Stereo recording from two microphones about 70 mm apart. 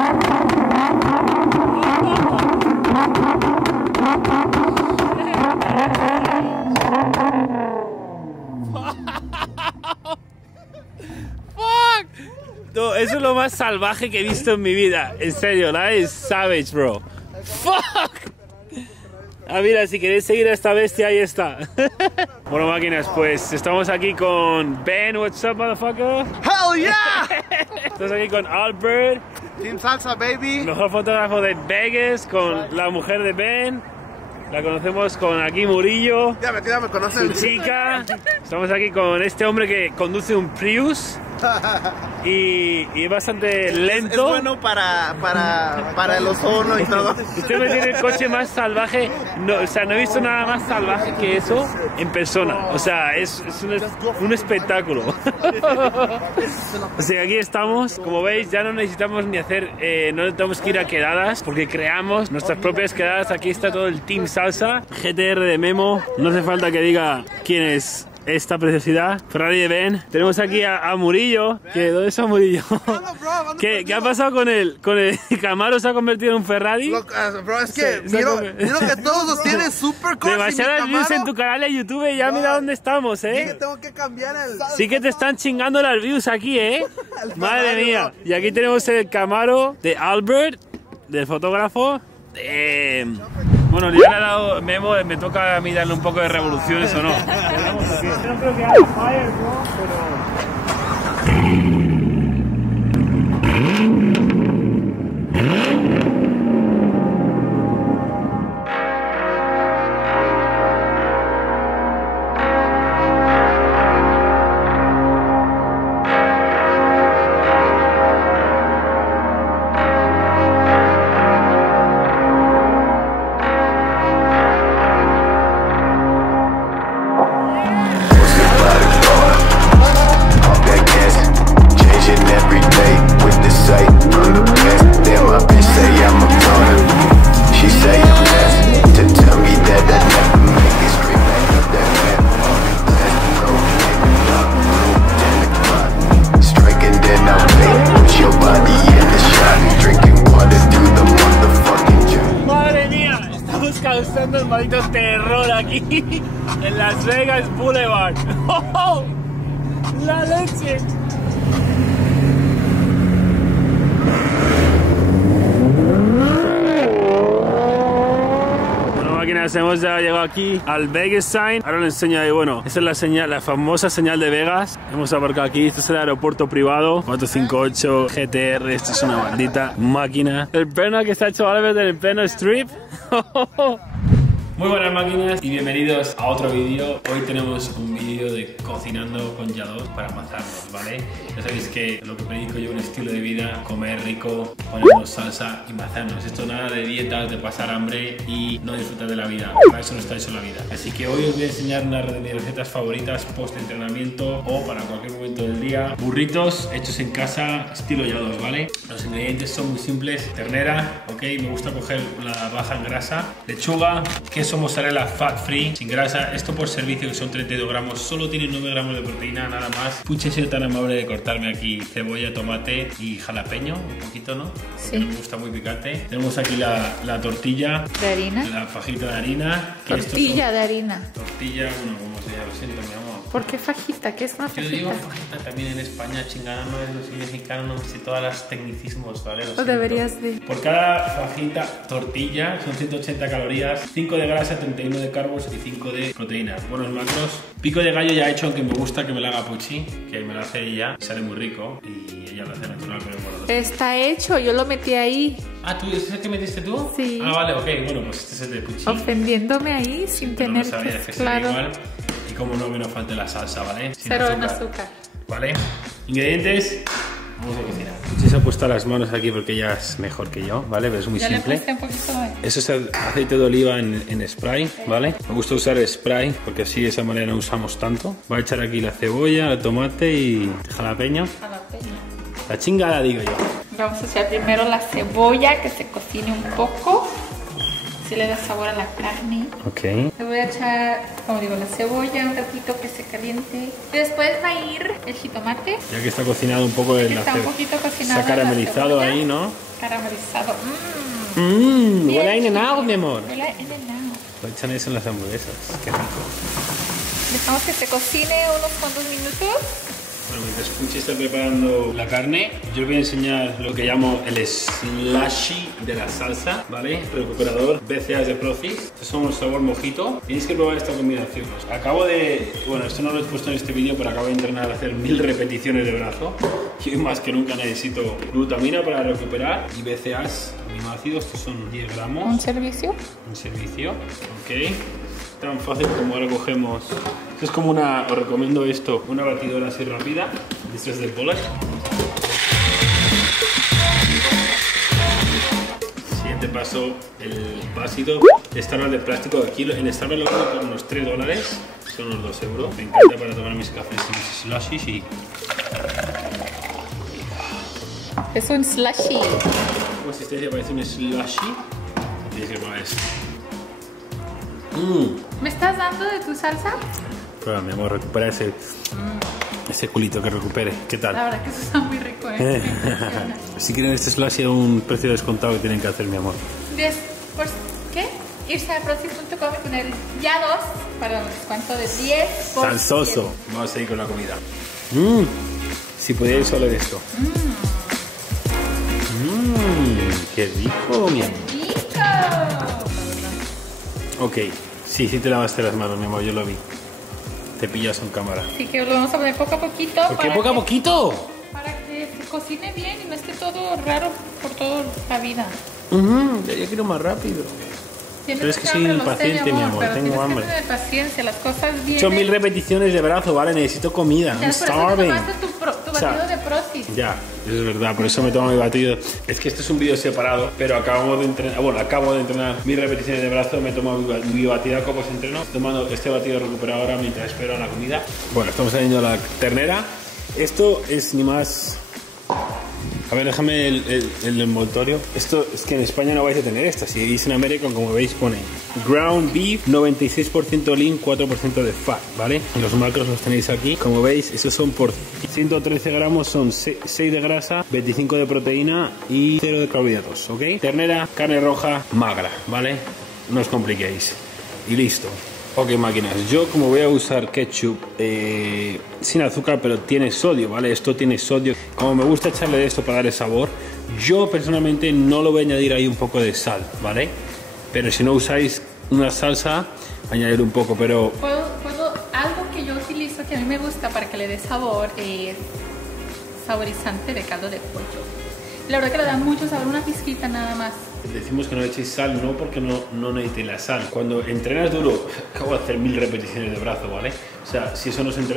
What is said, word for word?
No, eso es lo más salvaje que he visto en mi vida. En serio, la es savage, bro. Fuck. Ah, mira, si queréis seguir a esta bestia, ahí está. Bueno, máquinas, pues estamos aquí con Ben. What's up, motherfucker? Hell yeah! Estamos aquí con Albert. Team Salsa, baby. Mejor fotógrafo de Vegas, con la mujer de Ben. La conocemos con aquí Murillo. Ya, me, ya me conocen. Su chica. Estamos aquí con este hombre que conduce un Prius. Y, y es bastante lento. Es, es bueno para, para, para el ozono y todo. Usted me tiene el coche más salvaje. No, o sea, no he visto nada más salvaje que eso en persona. O sea, es, es un, un espectáculo. O sea, aquí estamos. Como veis, ya no necesitamos ni hacer, eh, no tenemos que ir a quedadas porque creamos nuestras propias quedadas. Aquí está todo el Team Salsa. G T R de Memo. No hace falta que diga quién es esta preciosidad. Ferrari de Ben. Tenemos aquí a, a Murillo. Que, ¿dónde está Murillo? ¿Qué, ¿Qué ha pasado con él? ¿Con el Camaro se ha convertido en un Ferrari? Lo, uh, bro, es que se, miro, se miro que todos los tienen supercars. Demasiadas views en tu canal de YouTube y ya bro, mira dónde estamos, eh. Sí que tengo que cambiar el... Sí que te están chingando las views aquí, eh. Madre mía. Y aquí tenemos el Camaro de Albert, del fotógrafo. Eh... Bueno, ya le ha dado Memo, me toca a mí darle un poco de revoluciones o no. No creo que haga fire, bro, causando el maldito terror aquí en Las Vegas Boulevard. ¡Oh! ¡La leche! Bueno, máquinas, hemos ya llegado aquí al Vegas Sign. Ahora les enseño ahí, bueno, esa es la señal, la famosa señal de Vegas. Hemos aparcado aquí, este es el aeropuerto privado cuatro cinco ocho G T R, esto es una maldita máquina. El pleno que está hecho Albert en el pleno strip. Muy buenas máquinas y bienvenidos a otro vídeo. Hoy tenemos un vídeo de cocinando con Yadot para amasarnos, ¿vale? Ya sabéis que lo que predico yo, un estilo de vida, comer rico, ponernos salsa y mazarnos. Esto nada de dieta, de pasar hambre y no disfrutar de la vida. Para eso no está hecho la vida. Así que hoy os voy a enseñar una de mis recetas favoritas post entrenamiento o para cualquier momento del día. Burritos hechos en casa, estilo Yadot, ¿vale? Los ingredientes son muy simples. Ternera, ok, me gusta coger la baja en grasa. Lechuga, queso mozzarella fat free, sin grasa. Esto por servicio que son treinta y dos gramos, solo tiene nueve gramos de proteína, nada más. Pucha, he sido tan amable de cortarme aquí cebolla, tomate y jalapeño, un poquito, ¿no? Porque sí, no me gusta muy picante. Tenemos aquí la, la tortilla de harina, la fajita de harina. Tortilla son, de harina. Tortilla, bueno, como se llama, lo siento, mi amor. ¿Por qué fajita? ¿Qué es una fajita? Yo digo fajita también en España, chingada, no, no soy mexicano, no sé todas las tecnicismos, ¿vale? Lo deberías de... Por cada fajita tortilla son ciento ochenta calorías, cinco de grasa, treinta y uno de carbos y cinco de proteínas. Buenos macros. Pico de gallo ya he hecho, aunque me gusta que me la haga Puchi, que me la hace ella, sale muy rico. Y ella lo hace natural con el borrador. Está hecho, yo lo metí ahí. Ah, ¿tú, ¿ese es el que metiste tú? Sí. Ah, vale, ok, bueno, pues este es el de Pucci. Ofendiéndome ahí sin sí, tener no lo sabía, que, que claro. Igual. Y como no, que no falte la salsa, ¿vale? Sin Cero azúcar. en azúcar. Vale, ingredientes. Vamos a cocinar. Pucci se ha puesto las manos aquí porque ella es mejor que yo, ¿vale? Pero es muy ya simple. Le un poquito más. Eso es el aceite de oliva en, en spray, ¿vale? Me gusta usar spray porque así de esa manera no usamos tanto. Voy a echar aquí la cebolla, el tomate y jalapeño. Jalapeño. La chingada, digo yo. Vamos a echar primero la cebolla, que se cocine un poco. Así le da sabor a la carne. Ok. Le voy a echar, como digo, la cebolla un ratito que se caliente. Y después va a ir el jitomate. Ya que está cocinado un poco el Está un poquito cocinado. Se ha caramelizado ahí, ¿no? Caramelizado. Mmm. Mmm. Huele a In-N-Out, mi amor. Huele a In-N-Out. Lo echan eso en las hamburguesas. Qué rico. Dejamos que se cocine unos cuantos minutos. Bueno, mientras Pucci está preparando la carne, yo voy a enseñar lo que llamo el slushy de la salsa, ¿vale? Recuperador B C A de Profis. Estos son el sabor mojito. Tenéis que probar esta combinación. Acabo de... Bueno, esto no lo he puesto en este vídeo, pero acabo de entrenar a hacer mil repeticiones de brazo. Y hoy más que nunca necesito glutamina para recuperar y B C As, aminoácidos. Estos son diez gramos. ¿Un servicio? Un servicio, ok. Tan fácil como ahora cogemos. Esto es como una, os recomiendo esto, una batidora así rápida. Esto es de bolas. Siguiente paso, el vasito de Starbucks de plástico. Aquí en Starbucks lo vendo por unos tres dólares, son unos dos euros. Me encanta para tomar mis cafés y mis slushies y... Es un slushy. La consistencia parece un slushy. Tienes que probar esto. Mm. ¿Me estás dando de tu salsa? Prueba, mi amor, recupera ese, mm. ese culito que recupere. ¿Qué tal? La verdad que eso está muy rico, ¿eh? Si quieren este slushy a un precio descontado, que tienen que hacer, mi amor. Des, pues, ¿qué? Irse a profis punto com y poner ya dos para un descuento de diez por ciento. Salsoso. Vamos a seguir con la comida. Mm. Si pudierais solo de esto. Mmm. Mm. Qué rico, mi amor. ¡Qué rico! Ok, sí, sí te lavaste las manos, mi amor, yo lo vi. Te pillas en cámara. Así que lo vamos a poner poco a poquito. ¿Por qué poco a poquito? Para que se cocine bien y no esté todo raro por toda la vida. Uh-huh, yo quiero más rápido. Pero es que soy impaciente, mi amor, pero tengo hambre. De paciencia, las cosas vienen. He hecho mil repeticiones de brazo, vale, necesito comida. I'm starving. Tu, pro, tu batido o sea, de Profis. Ya, eso es verdad, por eso me tomo mi batido. Es que este es un vídeo separado, pero acabamos de entrenar, bueno, acabo de entrenar mil repeticiones de brazo, me tomo mi, mi batida como se entreno, tomando este batido recuperador ahora mientras espero a la comida. Bueno, estamos saliendo a la ternera. Esto es ni más... A ver, déjame el, el, el envoltorio. Esto es que en España no vais a tener esta. Si veis en América, como veis, pone ground beef, noventa y seis por ciento lean, cuatro por ciento de fat, ¿vale? Los macros los tenéis aquí. Como veis, esos son por ciento trece gramos, son seis de grasa, veinticinco de proteína y cero de carbohidratos, ¿ok? Ternera, carne roja, magra, ¿vale? No os compliquéis. Y listo. Ok, máquinas, yo como voy a usar ketchup eh, sin azúcar, pero tiene sodio, ¿vale? Esto tiene sodio. Como me gusta echarle esto para darle sabor, yo personalmente no lo voy a añadir ahí un poco de sal, ¿vale? Pero si no usáis una salsa, añadir un poco, pero... ¿Puedo, puedo, algo que yo utilizo que a mí me gusta para que le dé sabor es saborizante de caldo de pollo. La verdad que le da mucho sabor, una pizquita nada más. Decimos que no le echéis sal, no porque no, no necesitéis la sal. Cuando entrenas duro, acabo de hacer mil repeticiones de brazo, ¿vale? O sea, si eso no se entrena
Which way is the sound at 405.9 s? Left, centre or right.
Centre.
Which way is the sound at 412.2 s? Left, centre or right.
Centre.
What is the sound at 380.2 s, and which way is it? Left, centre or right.
A woman's voice, centre.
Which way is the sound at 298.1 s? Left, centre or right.
Centre.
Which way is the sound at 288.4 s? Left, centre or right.
Centre.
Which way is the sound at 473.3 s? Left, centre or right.
Centre.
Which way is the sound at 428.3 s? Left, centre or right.
Centre.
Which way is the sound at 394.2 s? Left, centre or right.
Centre.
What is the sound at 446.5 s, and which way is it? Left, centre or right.
Speech, left.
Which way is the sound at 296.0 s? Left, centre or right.
Centre.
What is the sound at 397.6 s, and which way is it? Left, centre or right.
Speech, centre.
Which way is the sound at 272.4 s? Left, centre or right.
Centre.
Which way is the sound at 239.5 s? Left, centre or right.
Left.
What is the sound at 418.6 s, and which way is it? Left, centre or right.
Speech, centre.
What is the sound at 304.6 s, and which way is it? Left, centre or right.
Speech, centre.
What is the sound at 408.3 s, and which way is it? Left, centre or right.
A woman's voice, centre.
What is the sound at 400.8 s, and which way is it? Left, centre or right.
A woman's voice, centre.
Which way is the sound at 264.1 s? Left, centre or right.
Left.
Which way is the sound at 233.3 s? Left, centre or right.
Left.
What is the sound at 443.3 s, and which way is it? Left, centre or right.
Speech, left.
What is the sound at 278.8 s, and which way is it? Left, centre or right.
Speech, centre.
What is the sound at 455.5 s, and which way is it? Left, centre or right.
Speech, centre.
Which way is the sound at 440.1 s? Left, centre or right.
Left.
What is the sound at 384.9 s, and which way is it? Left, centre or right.
Speech, centre.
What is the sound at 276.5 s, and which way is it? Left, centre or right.
Speech, left.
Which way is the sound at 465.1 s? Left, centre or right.
Centre.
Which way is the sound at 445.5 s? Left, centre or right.
Right.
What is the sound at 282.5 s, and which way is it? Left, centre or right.
Speech, centre.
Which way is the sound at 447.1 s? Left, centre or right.
Right.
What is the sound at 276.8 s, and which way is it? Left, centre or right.
A man's voice, centre.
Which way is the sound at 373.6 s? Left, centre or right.
Left.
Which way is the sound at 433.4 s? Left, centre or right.
Centre.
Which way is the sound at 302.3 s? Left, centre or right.
Centre.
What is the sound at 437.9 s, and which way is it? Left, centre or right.
Speech, centre.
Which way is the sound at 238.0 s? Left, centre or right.
Centre.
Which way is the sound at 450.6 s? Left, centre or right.
Centre.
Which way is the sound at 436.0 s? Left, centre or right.
Right.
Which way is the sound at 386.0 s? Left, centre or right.
Left.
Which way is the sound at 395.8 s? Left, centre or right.
Centre.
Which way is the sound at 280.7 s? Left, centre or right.
Left.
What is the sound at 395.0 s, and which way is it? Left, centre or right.
Speech, left.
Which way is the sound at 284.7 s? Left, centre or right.
Centre.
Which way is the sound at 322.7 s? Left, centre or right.
Centre.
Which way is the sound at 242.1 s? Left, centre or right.
Centre.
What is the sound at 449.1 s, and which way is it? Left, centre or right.
Speech, left.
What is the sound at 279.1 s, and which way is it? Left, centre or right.
Speech, centre.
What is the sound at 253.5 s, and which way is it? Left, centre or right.
A woman's voice, left.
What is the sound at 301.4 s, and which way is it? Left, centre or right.
Speech, centre.